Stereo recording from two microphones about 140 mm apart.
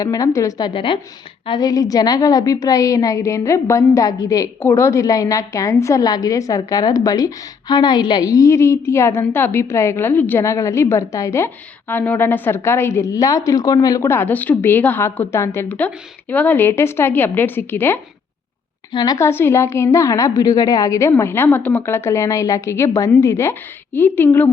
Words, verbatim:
Madam ತಿಳಿಸ್ತಾ ಇದ್ದಾರೆ. ಆದರೆ ಇಲ್ಲಿ ಜನಗಳ ಅಭಿಪ್ರಾಯ ಏನಾಗಿದೆ ಅಂದರೆ ಬಂದ್ ಆಗಿದೆ, ಕೊಡೋದಿಲ್ಲ, ಇನ್ನು ಕ್ಯಾನ್ಸಲ್ ಆಗಿದೆ, ಸರ್ಕಾರದ ಬಳಿ ಹಣ ಇಲ್ಲ, ಈ ರೀತಿಯಾದಂಥ ಅಭಿಪ್ರಾಯಗಳಲ್ಲಿ ಜನಗಳಲ್ಲಿ ಬರ್ತಾ ಇದೆ. ನೋಡೋಣ ಸರ್ಕಾರ ಇದೆಲ್ಲ ತಿಳ್ಕೊಂಡ್ಮೇಲೂ ಕೂಡ ಆದಷ್ಟು ಬೇಗ ಹಾಕುತ್ತಾ ಅಂತ ಹೇಳ್ಬಿಟ್ಟು. ಇವಾಗ ಲೇಟೆಸ್ಟಾಗಿ ಅಪ್ಡೇಟ್ ಸಿಕ್ಕಿದೆ. ಹಣಕಾಸು ಇಲಾಖೆಯಿಂದ ಹಣ ಬಿಡುಗಡೆ ಆಗಿದೆ. ಮಹಿಳಾ ಮತ್ತು ಮಕ್ಕಳ ಕಲ್ಯಾಣ ಇಲಾಖೆಗೆ ಬಂದಿದೆ. ಈ ತಿಂಗಳು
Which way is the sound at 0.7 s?
35° left (ahead or behind).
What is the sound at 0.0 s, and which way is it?
A woman's voice, 25° left (ahead or behind).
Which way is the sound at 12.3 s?
15° left (ahead or behind).